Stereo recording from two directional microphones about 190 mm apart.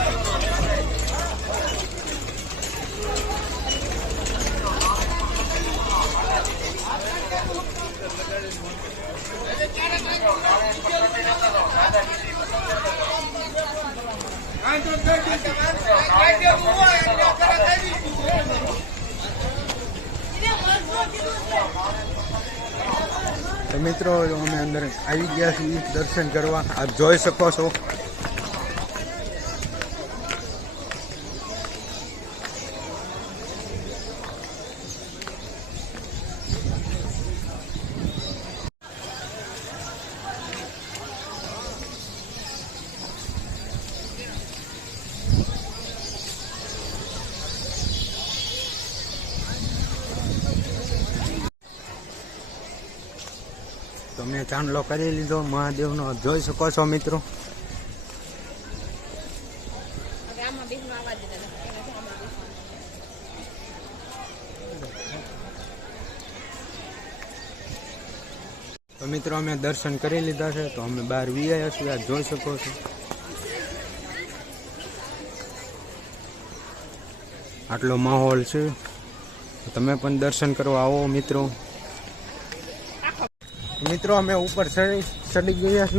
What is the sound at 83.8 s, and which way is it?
Speech, centre (ahead or behind).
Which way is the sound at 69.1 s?
5° left (ahead or behind).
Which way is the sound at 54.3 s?
10° left (ahead or behind).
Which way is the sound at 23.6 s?
15° left (ahead or behind).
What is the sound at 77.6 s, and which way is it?
Speech, 10° right (ahead or behind).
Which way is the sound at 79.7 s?
5° right (ahead or behind).